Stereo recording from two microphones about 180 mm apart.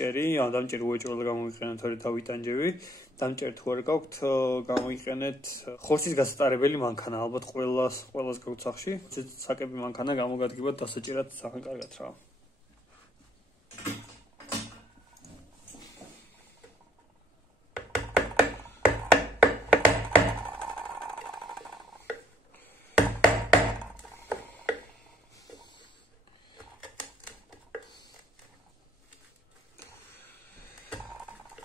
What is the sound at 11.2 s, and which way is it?
Speech, 5° left (ahead or behind).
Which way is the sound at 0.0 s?
15° left (ahead or behind).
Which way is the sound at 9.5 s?
15° left (ahead or behind).